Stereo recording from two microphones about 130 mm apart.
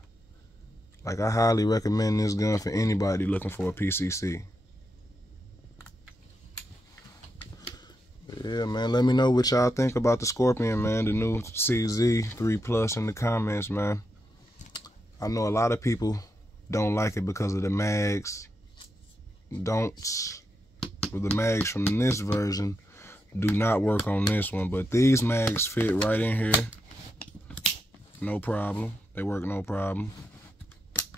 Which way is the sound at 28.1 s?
15° left (ahead or behind).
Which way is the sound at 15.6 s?
20° left (ahead or behind).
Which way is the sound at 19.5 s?
20° left (ahead or behind).